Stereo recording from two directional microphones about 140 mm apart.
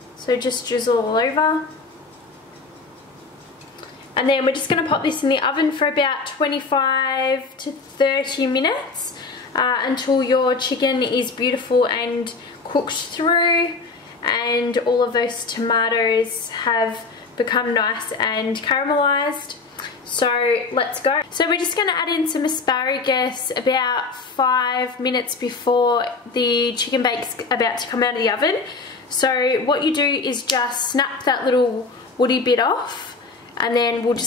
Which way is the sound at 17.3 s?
35° left (ahead or behind).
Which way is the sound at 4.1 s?
35° left (ahead or behind).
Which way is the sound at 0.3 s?
30° left (ahead or behind).